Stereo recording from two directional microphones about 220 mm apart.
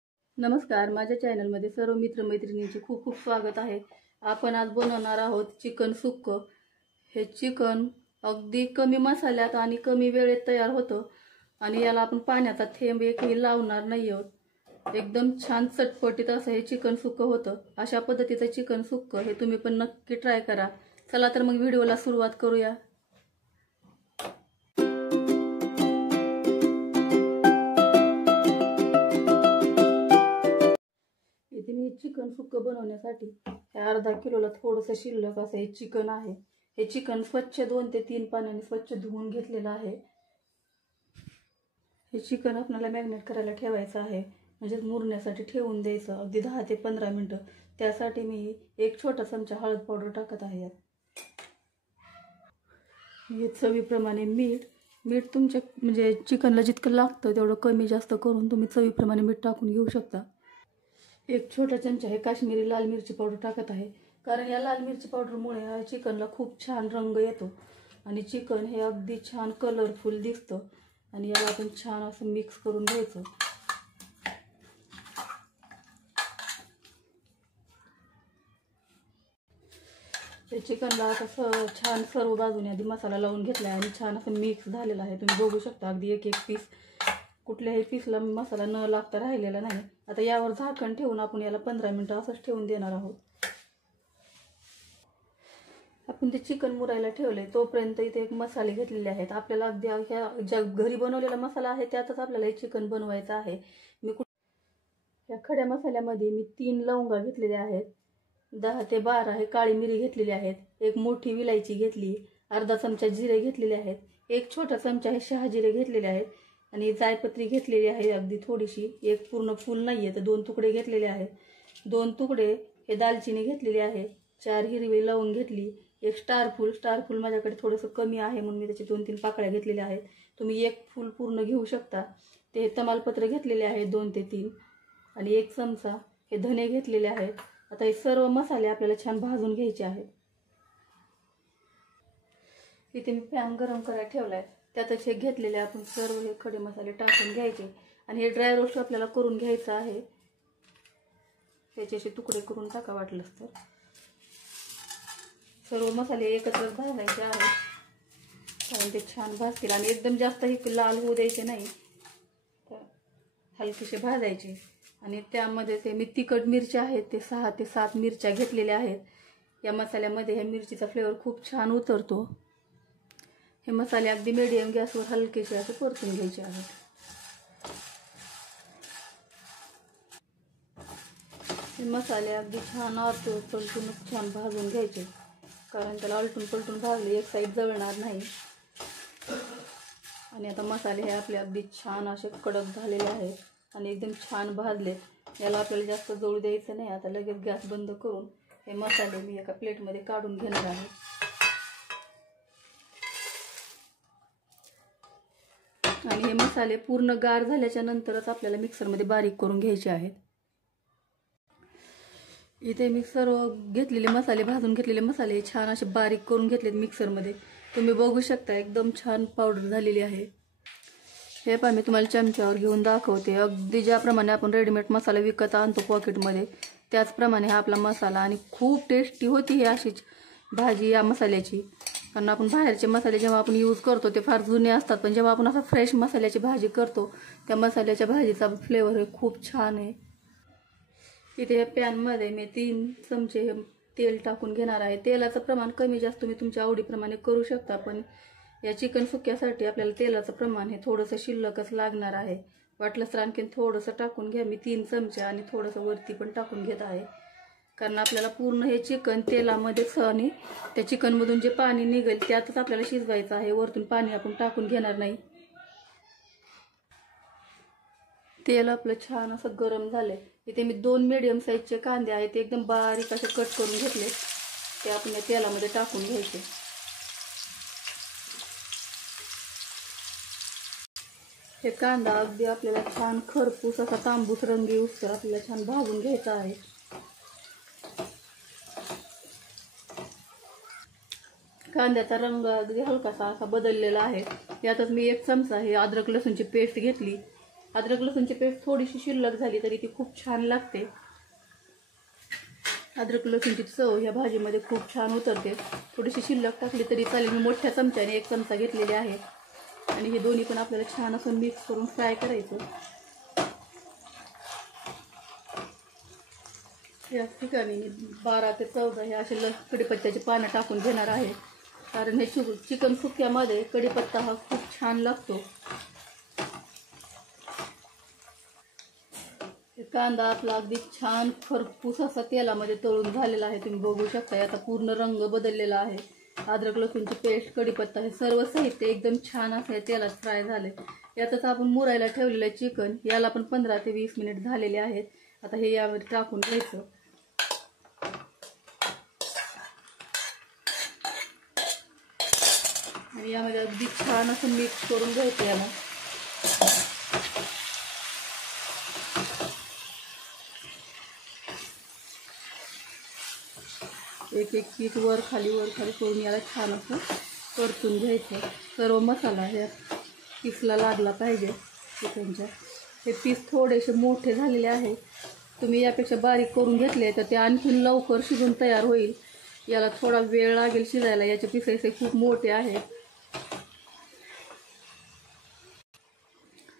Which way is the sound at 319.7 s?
35° right (ahead or behind).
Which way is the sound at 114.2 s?
30° right (ahead or behind).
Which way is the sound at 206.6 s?
40° right (ahead or behind).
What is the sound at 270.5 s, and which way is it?
Speech, 30° right (ahead or behind).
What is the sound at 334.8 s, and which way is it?
Speech, 35° right (ahead or behind).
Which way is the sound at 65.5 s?
15° right (ahead or behind).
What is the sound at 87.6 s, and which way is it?
Speech, 25° right (ahead or behind).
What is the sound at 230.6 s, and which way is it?
Speech, 45° right (ahead or behind).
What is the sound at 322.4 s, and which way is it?
Speech, 35° right (ahead or behind).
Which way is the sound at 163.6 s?
40° right (ahead or behind).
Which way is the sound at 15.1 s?
40° right (ahead or behind).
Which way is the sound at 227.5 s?
50° right (ahead or behind).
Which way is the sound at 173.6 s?
45° right (ahead or behind).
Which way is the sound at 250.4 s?
40° right (ahead or behind).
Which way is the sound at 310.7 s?
40° right (ahead or behind).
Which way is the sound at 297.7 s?
25° right (ahead or behind).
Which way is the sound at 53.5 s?
35° right (ahead or behind).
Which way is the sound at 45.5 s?
30° right (ahead or behind).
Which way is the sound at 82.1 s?
25° right (ahead or behind).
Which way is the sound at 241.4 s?
45° right (ahead or behind).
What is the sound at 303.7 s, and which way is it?
Speech, 35° right (ahead or behind).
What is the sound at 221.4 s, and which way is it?
Speech, 50° right (ahead or behind).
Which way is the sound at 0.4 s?
45° right (ahead or behind).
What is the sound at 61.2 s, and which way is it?
Speech, 40° right (ahead or behind).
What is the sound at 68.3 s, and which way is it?
Speech, 25° right (ahead or behind).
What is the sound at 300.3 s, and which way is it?
Speech, 35° right (ahead or behind).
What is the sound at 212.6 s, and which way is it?
Speech, 50° right (ahead or behind).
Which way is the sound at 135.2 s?
30° right (ahead or behind).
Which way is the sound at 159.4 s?
30° right (ahead or behind).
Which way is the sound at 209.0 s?
50° right (ahead or behind).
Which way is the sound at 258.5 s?
45° right (ahead or behind).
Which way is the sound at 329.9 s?
30° right (ahead or behind).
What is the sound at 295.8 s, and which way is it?
Speech, 40° right (ahead or behind).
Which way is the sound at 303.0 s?
50° right (ahead or behind).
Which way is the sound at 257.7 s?
45° right (ahead or behind).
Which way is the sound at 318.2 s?
35° right (ahead or behind).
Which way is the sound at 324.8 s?
40° right (ahead or behind).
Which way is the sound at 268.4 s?
50° right (ahead or behind).